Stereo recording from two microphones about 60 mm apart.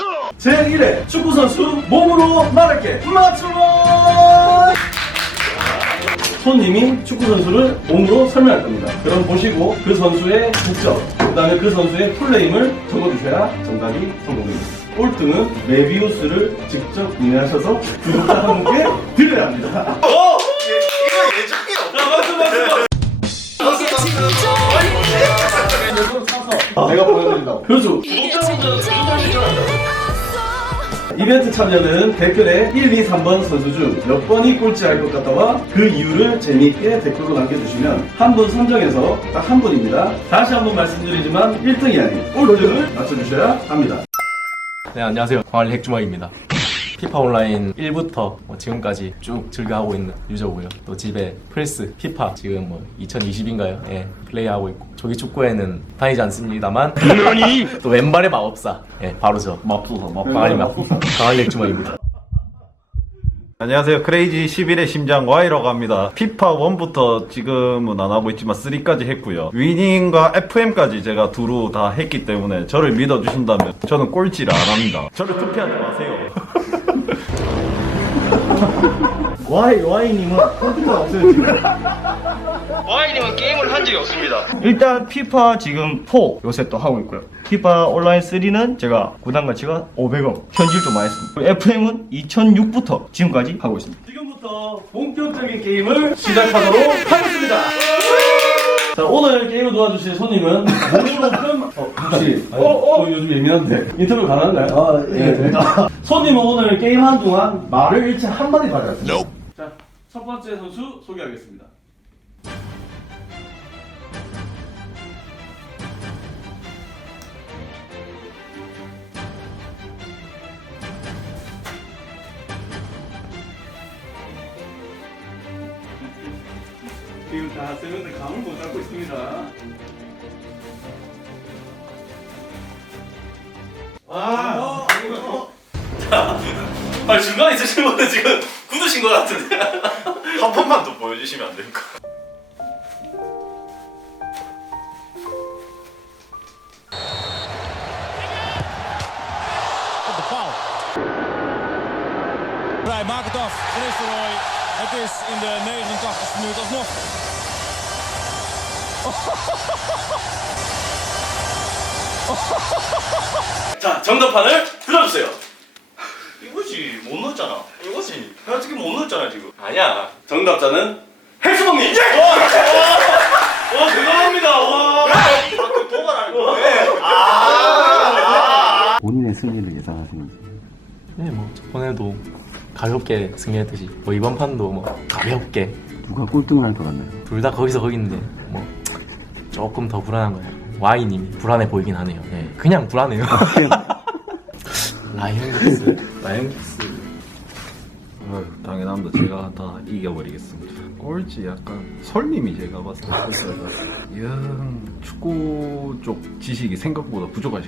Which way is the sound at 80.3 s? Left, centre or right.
Left.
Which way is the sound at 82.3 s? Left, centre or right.
Left.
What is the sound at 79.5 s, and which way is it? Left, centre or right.
Speech, centre.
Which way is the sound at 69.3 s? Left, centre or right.
Centre.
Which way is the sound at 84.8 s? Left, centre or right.
Centre.